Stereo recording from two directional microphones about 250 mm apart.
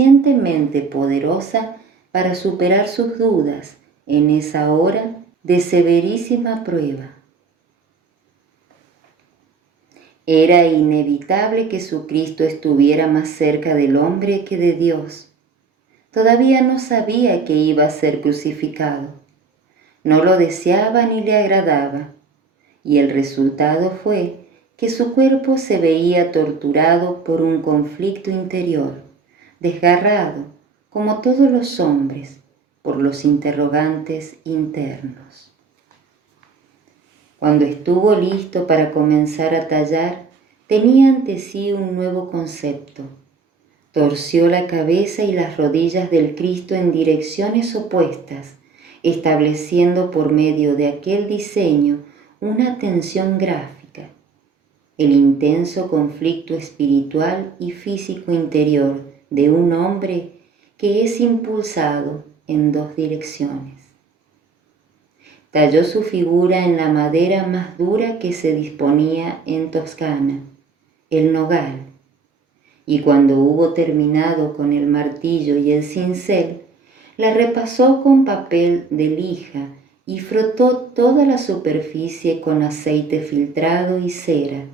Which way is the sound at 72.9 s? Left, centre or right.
Right.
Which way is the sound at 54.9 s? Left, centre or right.
Right.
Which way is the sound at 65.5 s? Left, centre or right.
Right.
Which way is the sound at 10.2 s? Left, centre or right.
Right.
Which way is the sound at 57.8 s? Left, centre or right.
Right.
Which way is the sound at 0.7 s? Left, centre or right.
Right.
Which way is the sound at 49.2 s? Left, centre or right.
Right.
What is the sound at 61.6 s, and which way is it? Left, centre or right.
Speech, right.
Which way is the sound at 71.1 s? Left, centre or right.
Right.